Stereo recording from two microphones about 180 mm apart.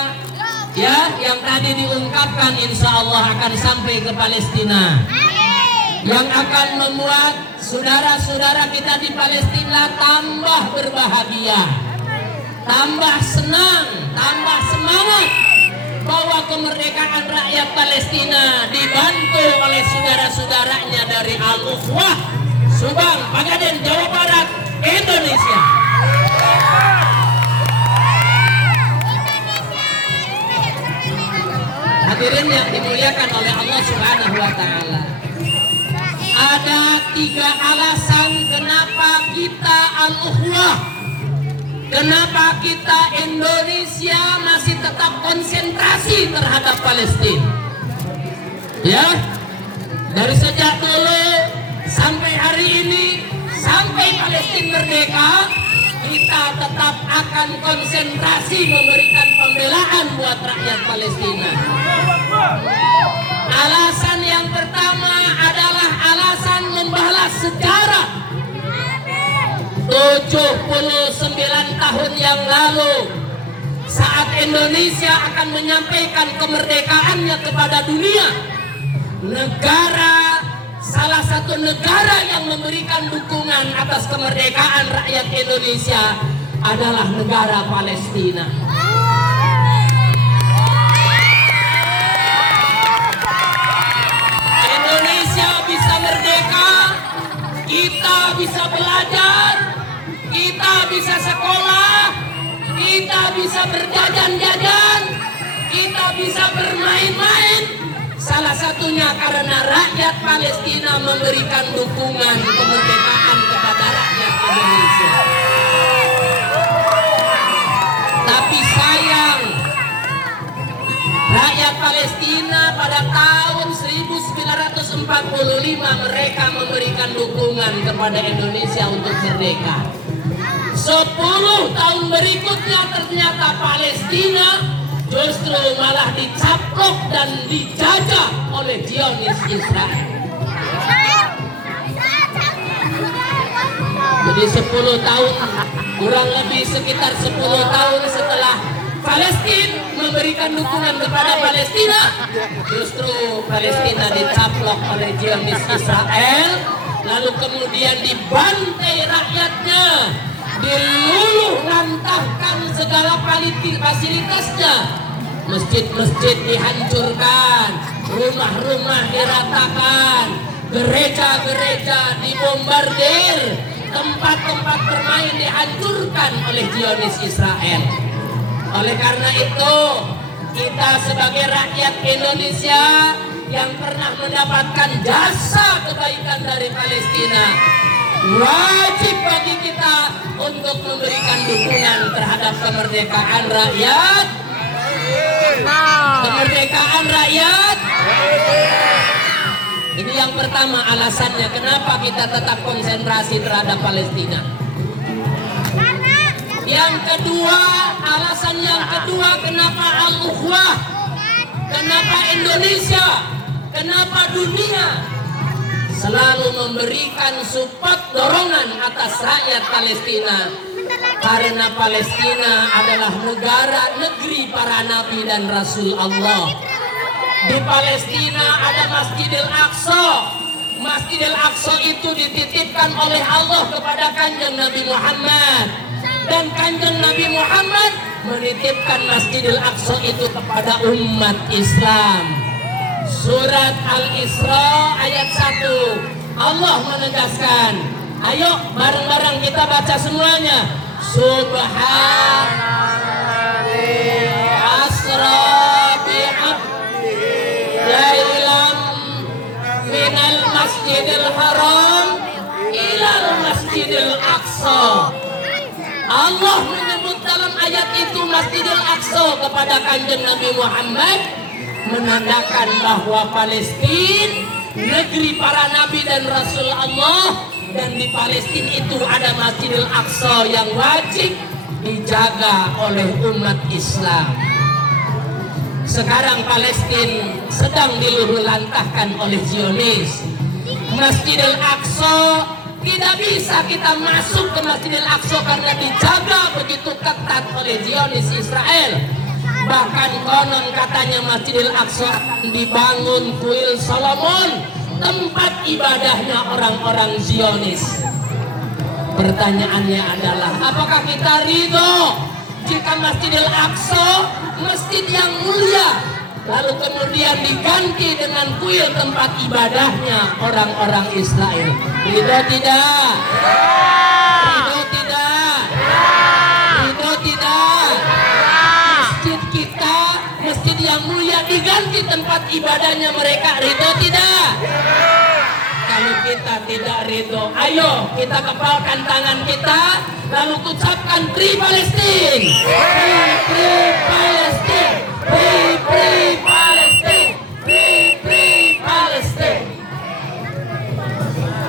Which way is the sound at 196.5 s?
25° left (ahead or behind).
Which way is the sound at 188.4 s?
25° left (ahead or behind).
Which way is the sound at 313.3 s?
25° left (ahead or behind).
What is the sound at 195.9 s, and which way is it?
Music, centre (ahead or behind).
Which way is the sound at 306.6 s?
25° left (ahead or behind).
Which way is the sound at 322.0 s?
25° left (ahead or behind).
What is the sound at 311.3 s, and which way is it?
Speech, 25° left (ahead or behind).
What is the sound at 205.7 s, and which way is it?
Children playing, 40° left (ahead or behind).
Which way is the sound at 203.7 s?
25° right (ahead or behind).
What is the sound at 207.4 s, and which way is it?
Speech, 25° left (ahead or behind).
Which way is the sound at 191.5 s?
10° left (ahead or behind).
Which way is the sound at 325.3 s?
25° left (ahead or behind).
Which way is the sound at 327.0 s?
25° left (ahead or behind).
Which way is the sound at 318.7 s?
25° right (ahead or behind).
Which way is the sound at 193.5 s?
25° left (ahead or behind).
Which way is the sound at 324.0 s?
Centre (ahead or behind).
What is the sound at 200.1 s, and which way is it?
Speech, 25° left (ahead or behind).